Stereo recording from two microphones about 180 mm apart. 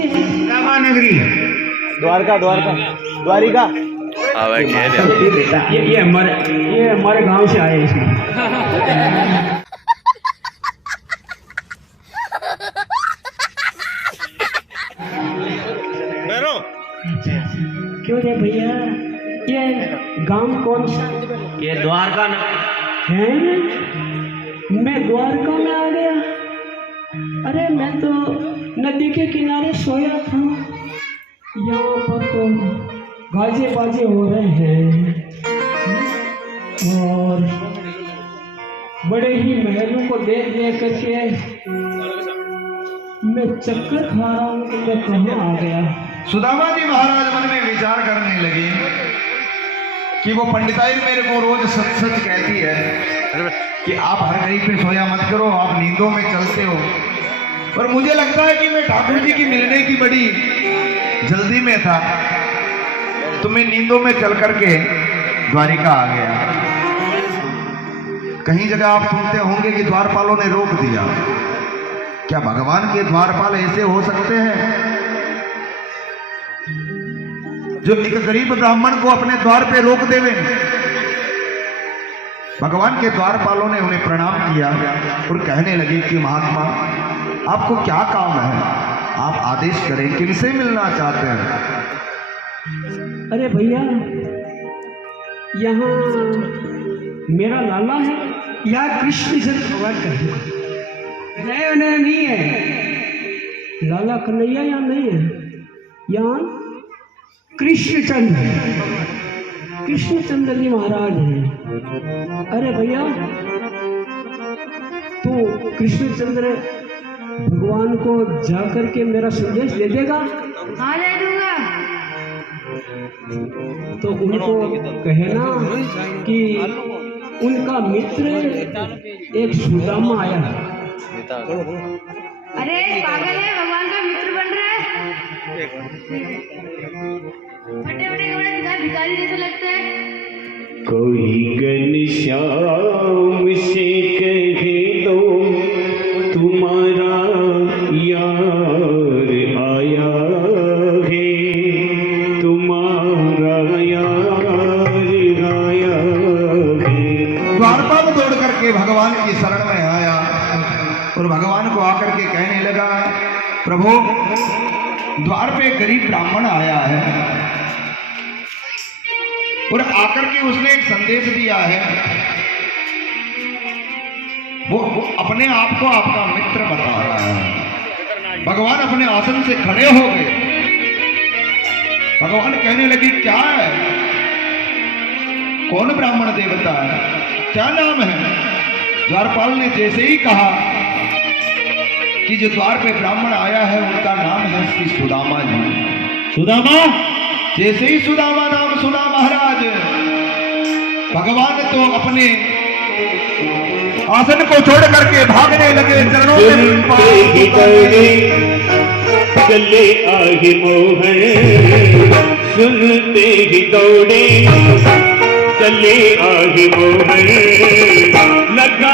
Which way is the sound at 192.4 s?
40° left (ahead or behind).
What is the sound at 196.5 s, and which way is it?
A man's voice, 40° left (ahead or behind).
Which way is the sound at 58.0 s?
35° right (ahead or behind).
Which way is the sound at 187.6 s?
45° left (ahead or behind).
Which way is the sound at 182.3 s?
40° left (ahead or behind).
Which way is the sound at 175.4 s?
45° left (ahead or behind).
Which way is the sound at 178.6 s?
45° left (ahead or behind).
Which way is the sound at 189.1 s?
45° left (ahead or behind).